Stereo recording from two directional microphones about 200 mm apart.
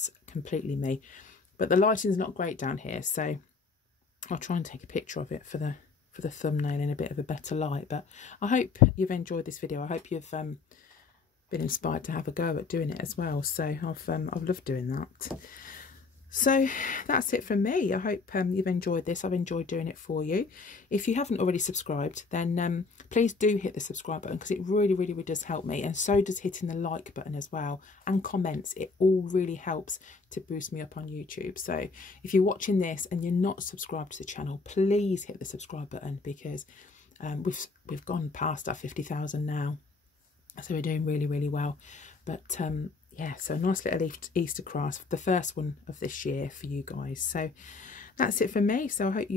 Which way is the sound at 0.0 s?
35° left (ahead or behind).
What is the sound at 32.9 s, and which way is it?
Speech, 40° left (ahead or behind).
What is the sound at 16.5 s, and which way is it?
Speech, 40° left (ahead or behind).